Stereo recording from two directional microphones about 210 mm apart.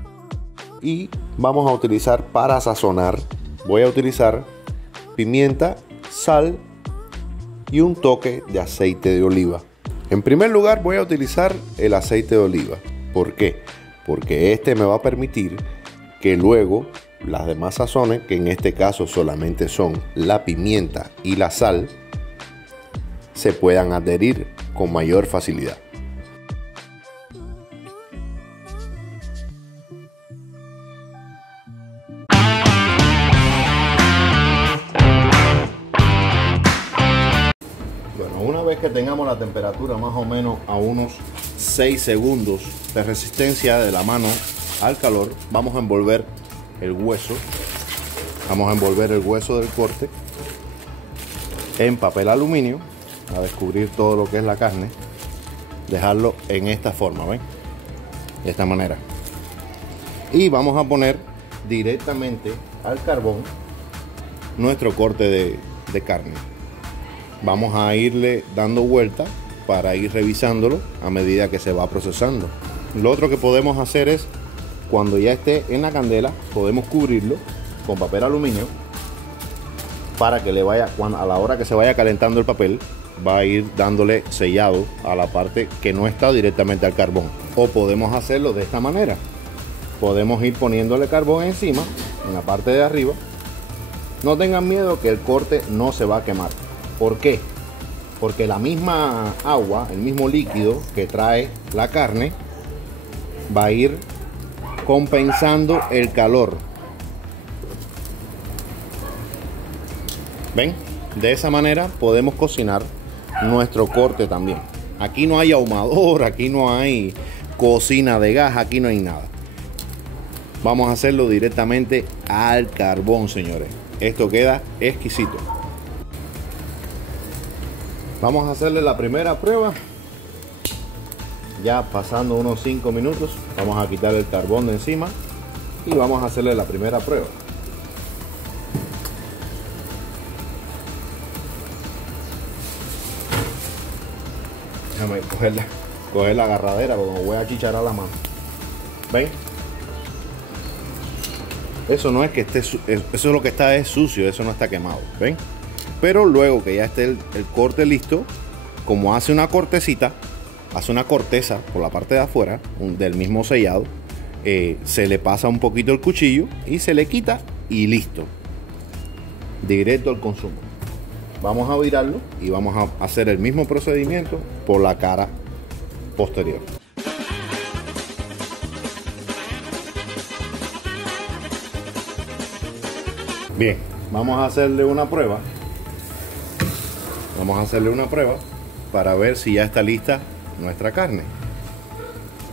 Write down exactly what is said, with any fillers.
Y vamos a utilizar para sazonar, voy a utilizar pimienta, sal y un toque de aceite de oliva. En primer lugar voy a utilizar el aceite de oliva. ¿Por qué? Porque este me va a permitir que luego las demás sazones, que en este caso solamente son la pimienta y la sal, se puedan adherir con mayor facilidad. Bueno, una vez que tengamos la temperatura más o menos a unos seis segundos de resistencia de la mano al calor, vamos a envolver el hueso, vamos a envolver el hueso del corte en papel aluminio a descubrir todo lo que es la carne, dejarlo en esta forma, ¿ven? De esta manera, y vamos a poner directamente al carbón nuestro corte de, de carne. Vamos a irle dando vuelta para ir revisándolo a medida que se va procesando. Lo otro que podemos hacer es, cuando ya esté en la candela, podemos cubrirlo con papel aluminio para que le vaya, cuando, a la hora que se vaya calentando el papel, va a ir dándole sellado a la parte que no está directamente al carbón. O podemos hacerlo de esta manera, podemos ir poniéndole carbón encima, en la parte de arriba. No tengan miedo que el corte no se va a quemar. ¿Por qué? Porque la misma agua, el mismo líquido que trae la carne, va a ir compensando el calor. ¿Ven? De esa manera podemos cocinar nuestro corte también. Aquí no hay ahumador, aquí no hay cocina de gas, aquí no hay nada. Vamos a hacerlo directamente al carbón, señores. Esto queda exquisito. Vamos a hacerle la primera prueba. Ya pasando unos cinco minutos, vamos a quitar el carbón de encima y vamos a hacerle la primera prueba. Déjame coger la, coger la agarradera porque me voy a chicharar la mano. ¿Ven? Eso no es que esté, eso es lo que está es sucio, eso no está quemado. ¿Ven? Pero luego que ya esté el, el corte listo, como hace una cortecita, hace una corteza por la parte de afuera un, del mismo sellado, eh, se le pasa un poquito el cuchillo y se le quita y listo, directo al consumo. Vamos a virarlo y vamos a hacer el mismo procedimiento por la cara posterior. Bien, vamos a hacerle una prueba vamos a hacerle una prueba para ver si ya está lista nuestra carne.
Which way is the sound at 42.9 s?
55° right (ahead or behind).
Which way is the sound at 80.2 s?
20° right (ahead or behind).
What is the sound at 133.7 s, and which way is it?
Speech, 30° right (ahead or behind).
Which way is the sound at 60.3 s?
35° right (ahead or behind).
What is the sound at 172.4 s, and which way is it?
A man's voice, 40° right (ahead or behind).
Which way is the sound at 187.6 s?
50° right (ahead or behind).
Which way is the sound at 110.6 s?
45° right (ahead or behind).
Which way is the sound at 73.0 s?
40° right (ahead or behind).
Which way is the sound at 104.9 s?
30° right (ahead or behind).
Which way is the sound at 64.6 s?
40° right (ahead or behind).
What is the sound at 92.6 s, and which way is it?
Speech, 25° right (ahead or behind).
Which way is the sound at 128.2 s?
45° right (ahead or behind).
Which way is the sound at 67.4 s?
45° right (ahead or behind).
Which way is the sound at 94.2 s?
25° right (ahead or behind).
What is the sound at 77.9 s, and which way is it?
Speech, 20° right (ahead or behind).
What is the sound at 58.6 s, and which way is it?
Speech, 40° right (ahead or behind).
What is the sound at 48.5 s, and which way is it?
Speech, 40° right (ahead or behind).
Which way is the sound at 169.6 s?
40° right (ahead or behind).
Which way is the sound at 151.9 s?
30° right (ahead or behind).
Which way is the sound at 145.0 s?
40° right (ahead or behind).